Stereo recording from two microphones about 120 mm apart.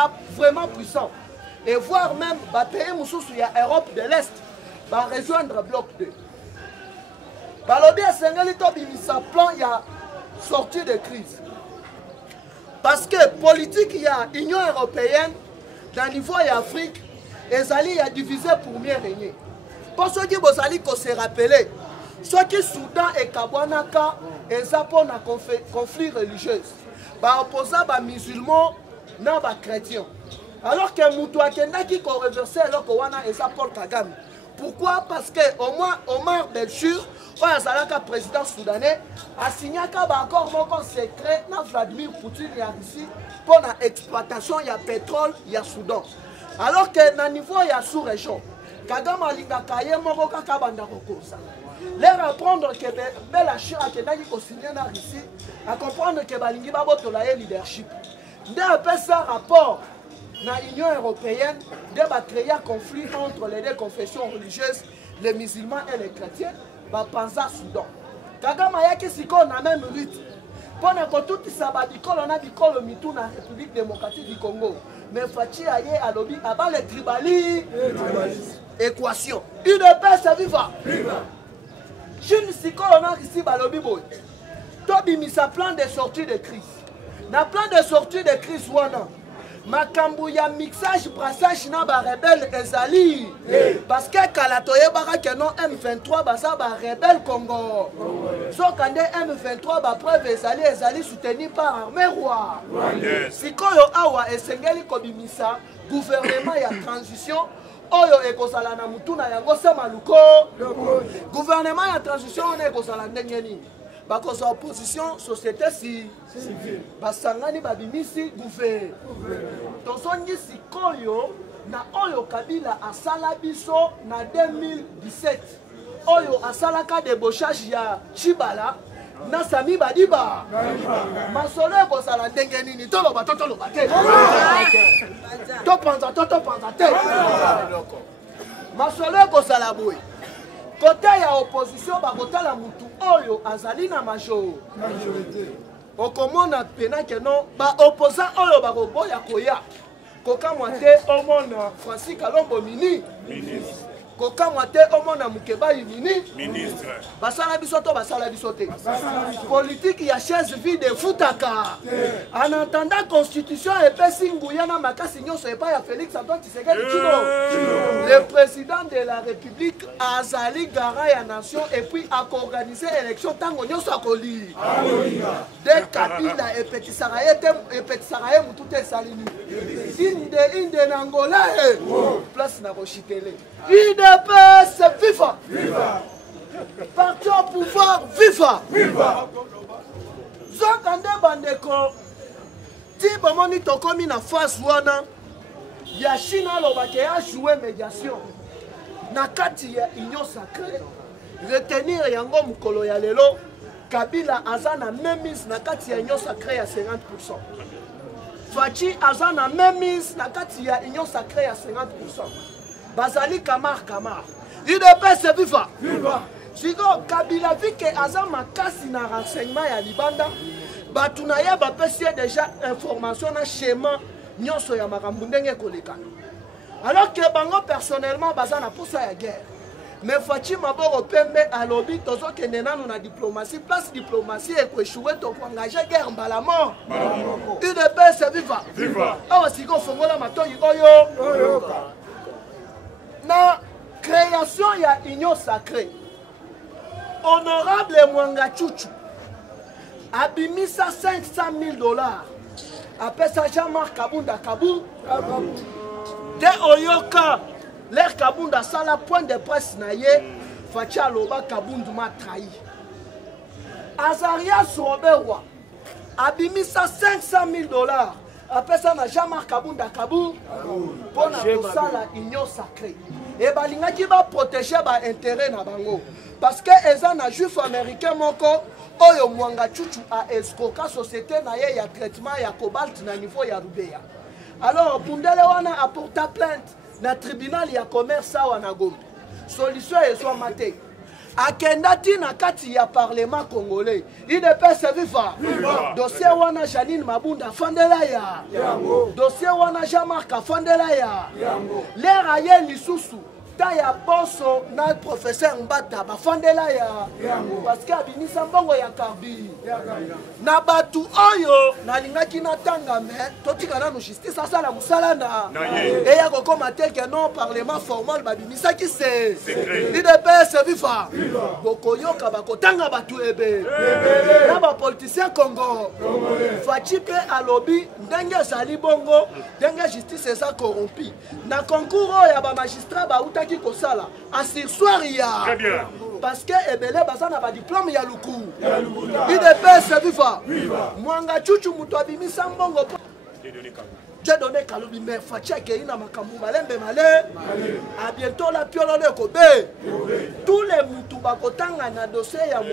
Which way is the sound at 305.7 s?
5° right (ahead or behind).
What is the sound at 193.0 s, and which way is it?
A woman's voice, 15° right (ahead or behind).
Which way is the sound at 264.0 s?
10° right (ahead or behind).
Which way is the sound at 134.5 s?
15° right (ahead or behind).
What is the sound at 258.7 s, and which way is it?
A woman's voice, 5° left (ahead or behind).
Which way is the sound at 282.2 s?
Centre (ahead or behind).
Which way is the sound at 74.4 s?
15° right (ahead or behind).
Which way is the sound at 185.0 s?
10° right (ahead or behind).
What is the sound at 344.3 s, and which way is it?
A man's voice, 10° right (ahead or behind).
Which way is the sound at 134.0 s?
25° left (ahead or behind).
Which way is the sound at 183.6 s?
10° left (ahead or behind).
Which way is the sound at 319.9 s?
10° right (ahead or behind).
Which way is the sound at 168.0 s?
5° right (ahead or behind).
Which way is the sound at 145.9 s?
10° right (ahead or behind).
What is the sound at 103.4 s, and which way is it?
Speech, 5° right (ahead or behind).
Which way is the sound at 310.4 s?
5° right (ahead or behind).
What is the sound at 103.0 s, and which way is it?
Speech, 10° left (ahead or behind).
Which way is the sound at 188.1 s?
5° right (ahead or behind).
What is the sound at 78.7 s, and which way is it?
Speech, 5° right (ahead or behind).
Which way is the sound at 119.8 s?
15° right (ahead or behind).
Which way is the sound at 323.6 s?
10° left (ahead or behind).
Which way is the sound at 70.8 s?
15° right (ahead or behind).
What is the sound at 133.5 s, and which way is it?
A man's voice, 5° left (ahead or behind).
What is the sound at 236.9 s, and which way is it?
A man's voice, 5° left (ahead or behind).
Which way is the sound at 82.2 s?
15° right (ahead or behind).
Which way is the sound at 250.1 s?
Centre (ahead or behind).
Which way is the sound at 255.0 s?
5° right (ahead or behind).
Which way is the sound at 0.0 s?
Centre (ahead or behind).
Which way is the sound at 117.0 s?
5° right (ahead or behind).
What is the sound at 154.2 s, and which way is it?
Speech, 15° right (ahead or behind).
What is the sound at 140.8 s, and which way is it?
Speech, 10° right (ahead or behind).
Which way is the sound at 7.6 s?
10° right (ahead or behind).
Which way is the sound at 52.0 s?
Centre (ahead or behind).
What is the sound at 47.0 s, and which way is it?
Speech, 10° right (ahead or behind).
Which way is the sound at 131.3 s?
15° right (ahead or behind).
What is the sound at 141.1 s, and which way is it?
Speech, 10° right (ahead or behind).